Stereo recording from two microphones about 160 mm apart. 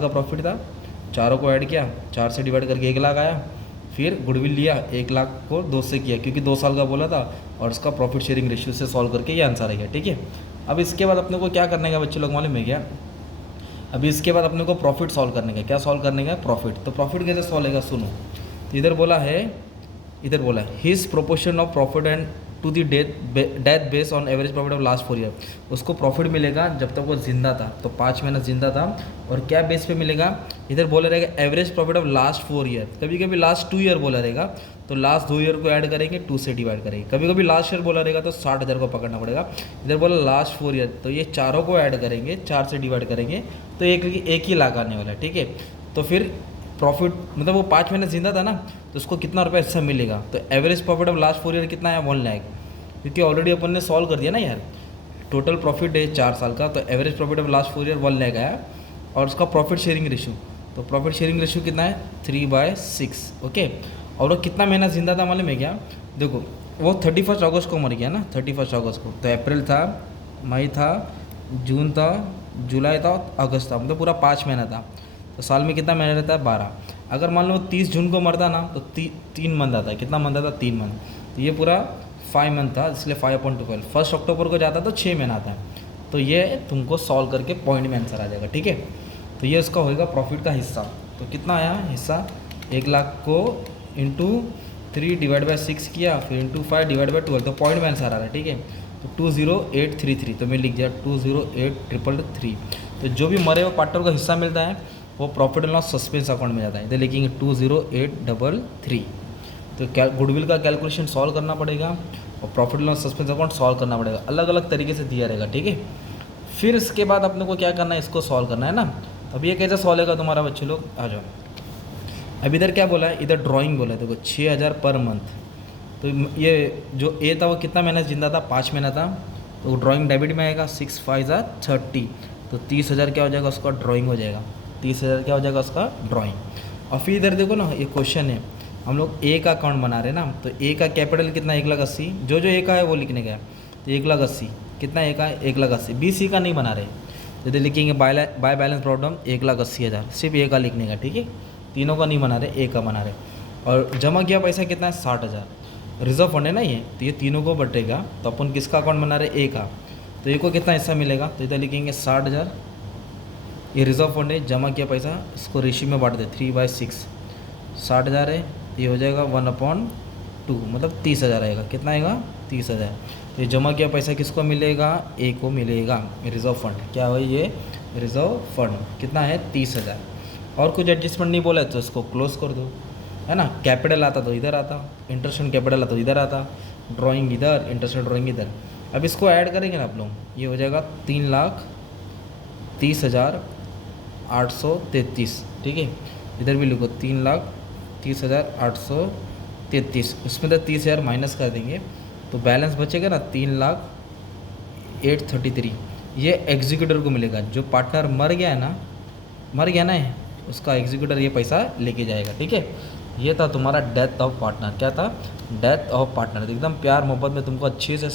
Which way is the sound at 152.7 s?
50° left (ahead or behind).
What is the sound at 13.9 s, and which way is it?
A man's voice, 45° left (ahead or behind).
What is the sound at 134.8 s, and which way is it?
A man's voice, 40° left (ahead or behind).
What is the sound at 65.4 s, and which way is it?
A man's voice, 60° left (ahead or behind).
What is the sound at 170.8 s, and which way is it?
A man's voice, 65° left (ahead or behind).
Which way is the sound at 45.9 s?
55° left (ahead or behind).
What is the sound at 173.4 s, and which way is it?
A man's voice, 45° left (ahead or behind).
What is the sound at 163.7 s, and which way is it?
A man's voice, 70° left (ahead or behind).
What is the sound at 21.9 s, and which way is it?
A man's voice, 60° left (ahead or behind).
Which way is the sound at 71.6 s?
85° left.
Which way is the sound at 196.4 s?
70° left (ahead or behind).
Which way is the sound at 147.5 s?
65° left (ahead or behind).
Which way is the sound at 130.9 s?
85° left.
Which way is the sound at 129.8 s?
90° left.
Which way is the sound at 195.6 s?
35° left (ahead or behind).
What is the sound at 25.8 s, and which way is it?
A man's voice, 75° left (ahead or behind).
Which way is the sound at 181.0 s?
40° left (ahead or behind).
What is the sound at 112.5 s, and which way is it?
A man's voice, 55° left (ahead or behind).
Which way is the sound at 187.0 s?
60° left (ahead or behind).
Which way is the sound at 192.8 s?
60° left (ahead or behind).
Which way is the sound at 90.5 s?
45° left (ahead or behind).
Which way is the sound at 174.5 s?
65° left (ahead or behind).